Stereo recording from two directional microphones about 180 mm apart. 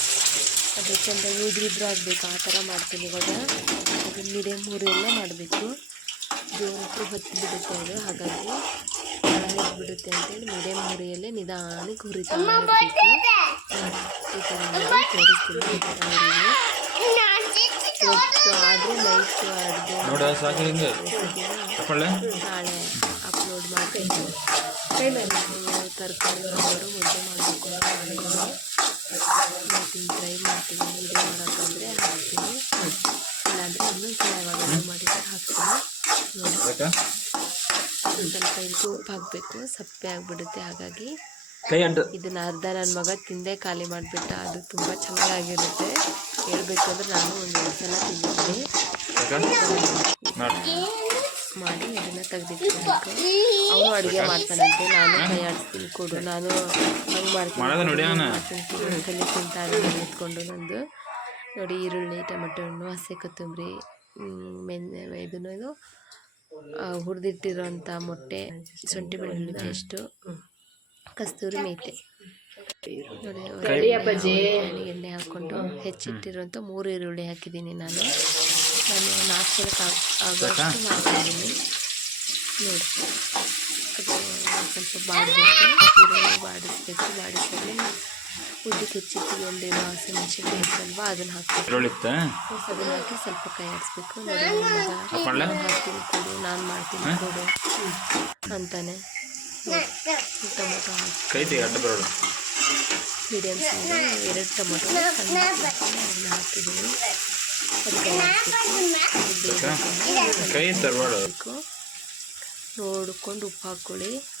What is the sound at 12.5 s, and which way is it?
A child's voice, 40° left (ahead or behind).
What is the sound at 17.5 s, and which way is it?
Music, 45° left (ahead or behind).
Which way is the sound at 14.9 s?
40° left (ahead or behind).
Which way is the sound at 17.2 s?
40° left (ahead or behind).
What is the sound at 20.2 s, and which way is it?
Speech, centre (ahead or behind).